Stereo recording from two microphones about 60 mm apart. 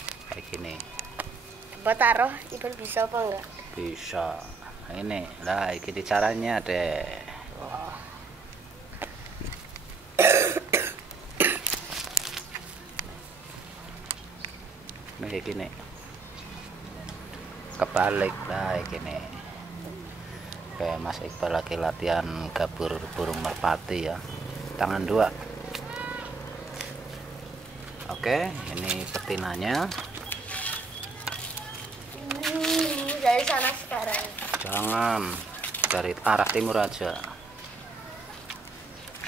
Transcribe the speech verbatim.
kayak gini. Coba taruh, Ibu bisa apa enggak? Bisa. Ini lah, gini caranya deh. Wow. Nah, kayak gini. Kebalik lah, kayak gini. Oke, Mas Iqbal lagi latihan gabur burung merpati ya. Tangan dua. Oke, ini betinanya. Dari sana sekarang. Jangan, dari arah timur aja.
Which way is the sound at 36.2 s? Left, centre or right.
Centre.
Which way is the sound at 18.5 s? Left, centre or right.
Centre.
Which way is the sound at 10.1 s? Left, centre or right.
Right.